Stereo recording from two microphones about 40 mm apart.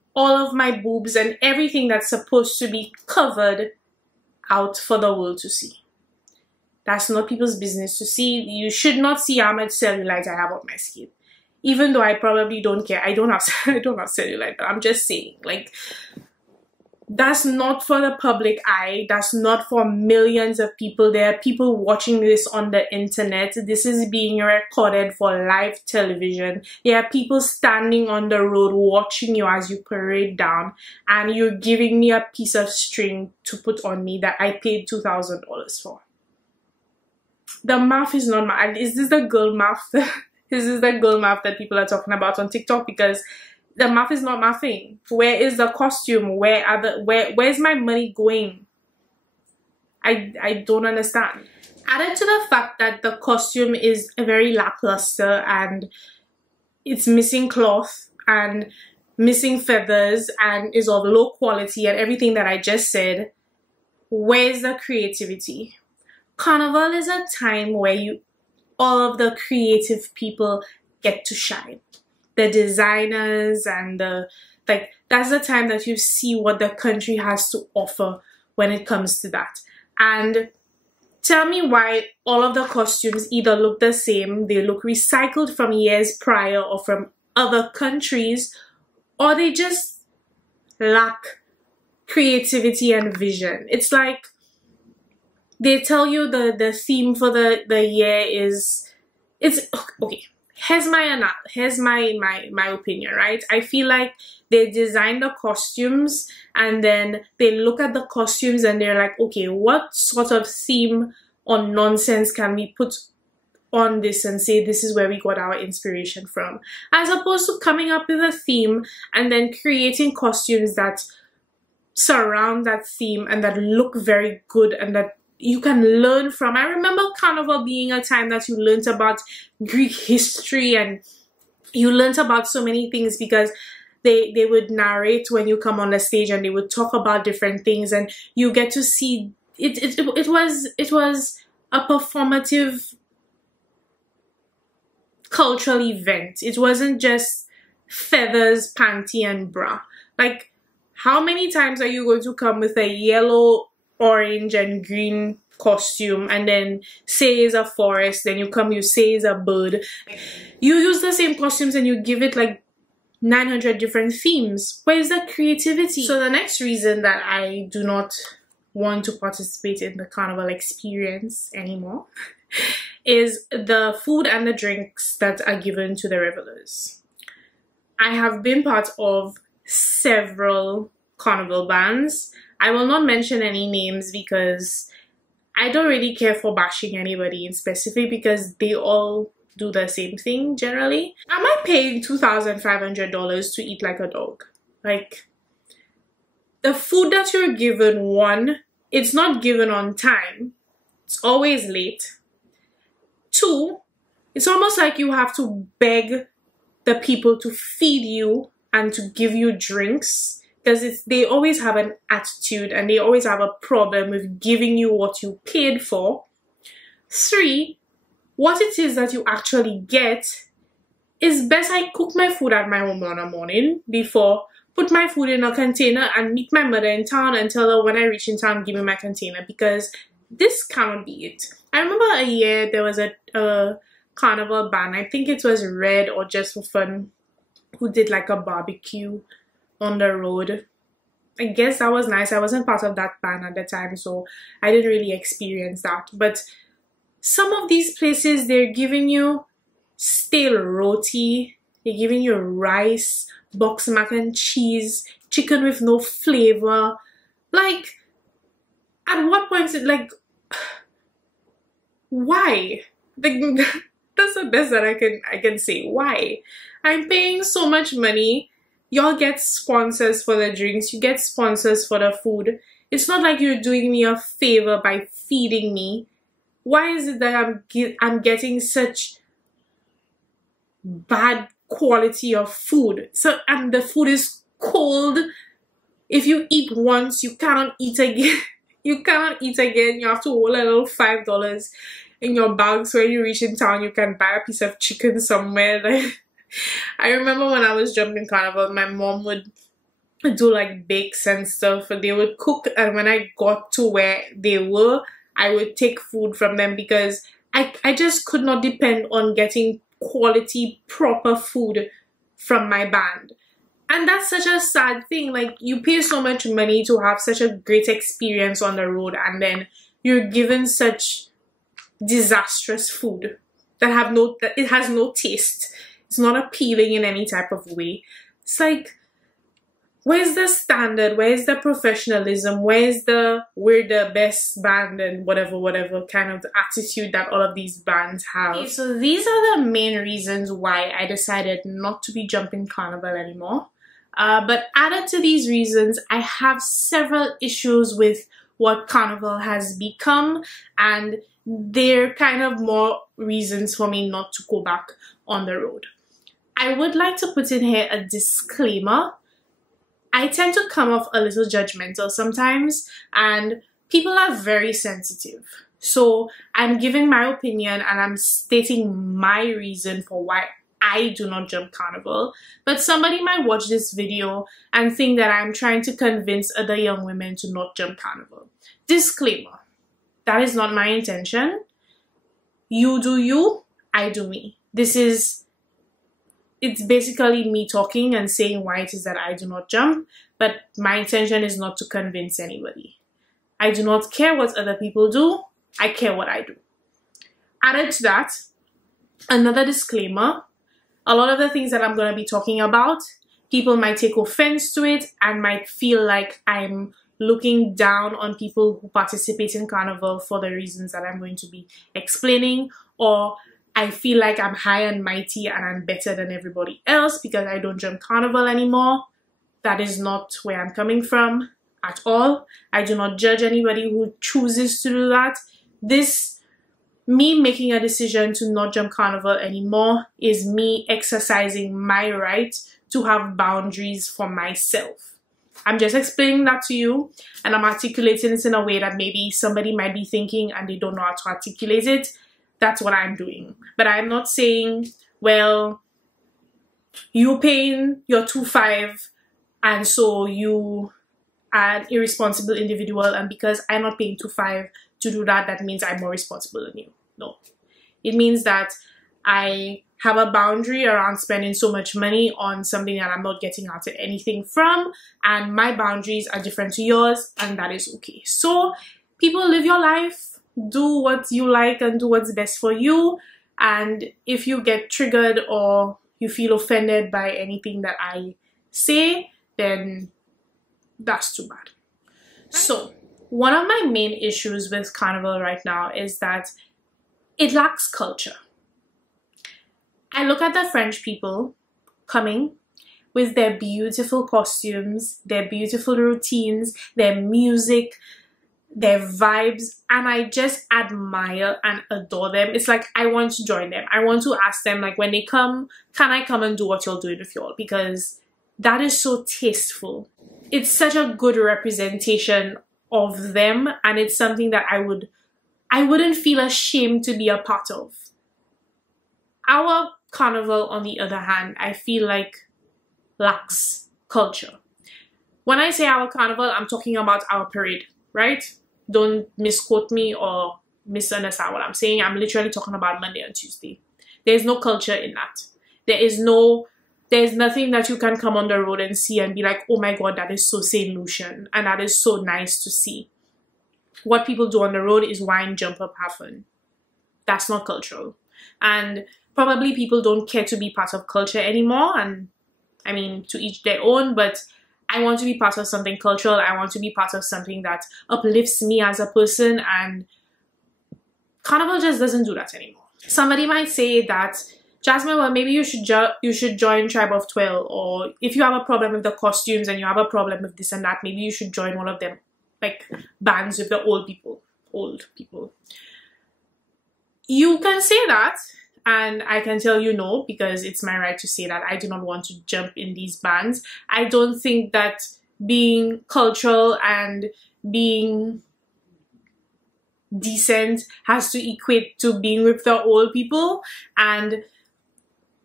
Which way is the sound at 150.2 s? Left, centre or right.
Centre.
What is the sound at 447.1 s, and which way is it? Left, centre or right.
A woman's voice, centre.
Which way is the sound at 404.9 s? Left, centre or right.
Centre.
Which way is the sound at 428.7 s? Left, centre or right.
Centre.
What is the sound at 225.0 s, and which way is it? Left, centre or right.
A woman's voice, centre.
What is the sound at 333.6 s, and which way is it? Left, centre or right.
A woman's voice, centre.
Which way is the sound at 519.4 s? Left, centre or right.
Centre.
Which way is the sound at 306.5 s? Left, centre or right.
Centre.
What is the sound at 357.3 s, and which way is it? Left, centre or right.
Speech, centre.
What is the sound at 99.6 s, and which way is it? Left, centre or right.
A woman's voice, centre.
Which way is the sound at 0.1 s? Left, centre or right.
Centre.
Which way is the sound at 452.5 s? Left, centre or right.
Centre.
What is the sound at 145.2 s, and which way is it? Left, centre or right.
A woman's voice, centre.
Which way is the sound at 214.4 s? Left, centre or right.
Centre.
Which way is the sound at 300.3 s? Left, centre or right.
Centre.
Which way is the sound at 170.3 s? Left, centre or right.
Centre.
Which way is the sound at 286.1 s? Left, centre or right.
Centre.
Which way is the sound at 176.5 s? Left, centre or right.
Centre.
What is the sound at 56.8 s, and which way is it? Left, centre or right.
A woman's voice, centre.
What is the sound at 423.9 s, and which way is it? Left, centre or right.
Speech, centre.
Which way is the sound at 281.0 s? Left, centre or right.
Centre.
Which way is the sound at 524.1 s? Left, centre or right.
Centre.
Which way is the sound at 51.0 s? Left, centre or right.
Centre.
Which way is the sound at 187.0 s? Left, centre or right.
Centre.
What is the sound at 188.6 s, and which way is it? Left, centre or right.
A woman's voice, centre.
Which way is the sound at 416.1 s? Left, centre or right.
Centre.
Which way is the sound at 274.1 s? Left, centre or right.
Centre.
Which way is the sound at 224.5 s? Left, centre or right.
Centre.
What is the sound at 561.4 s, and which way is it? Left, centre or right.
A woman's voice, centre.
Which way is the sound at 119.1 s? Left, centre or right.
Centre.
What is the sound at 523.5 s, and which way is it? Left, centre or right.
Speech, centre.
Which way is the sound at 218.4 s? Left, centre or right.
Centre.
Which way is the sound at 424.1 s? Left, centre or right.
Centre.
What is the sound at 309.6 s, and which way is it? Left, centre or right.
Speech, centre.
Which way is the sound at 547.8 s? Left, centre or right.
Centre.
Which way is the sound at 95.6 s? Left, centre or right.
Centre.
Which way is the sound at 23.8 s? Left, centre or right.
Centre.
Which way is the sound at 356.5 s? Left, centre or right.
Centre.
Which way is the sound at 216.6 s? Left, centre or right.
Centre.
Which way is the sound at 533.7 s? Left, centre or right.
Centre.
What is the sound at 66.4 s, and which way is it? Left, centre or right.
A woman's voice, centre.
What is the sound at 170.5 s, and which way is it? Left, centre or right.
Speech, centre.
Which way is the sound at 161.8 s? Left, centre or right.
Centre.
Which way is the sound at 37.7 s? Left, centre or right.
Centre.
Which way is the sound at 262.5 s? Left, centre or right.
Centre.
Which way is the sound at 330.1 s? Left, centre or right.
Centre.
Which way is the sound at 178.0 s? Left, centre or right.
Centre.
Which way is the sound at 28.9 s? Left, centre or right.
Centre.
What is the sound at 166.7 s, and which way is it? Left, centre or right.
Speech, centre.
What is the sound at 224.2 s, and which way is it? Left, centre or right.
A woman's voice, centre.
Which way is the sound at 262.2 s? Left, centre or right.
Right.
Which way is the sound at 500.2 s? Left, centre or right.
Centre.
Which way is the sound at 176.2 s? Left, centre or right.
Right.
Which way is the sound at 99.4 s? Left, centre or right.
Centre.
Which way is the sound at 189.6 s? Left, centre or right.
Centre.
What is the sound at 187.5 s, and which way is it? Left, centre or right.
Speech, centre.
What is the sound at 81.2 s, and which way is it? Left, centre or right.
Speech, centre.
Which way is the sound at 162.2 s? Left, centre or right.
Centre.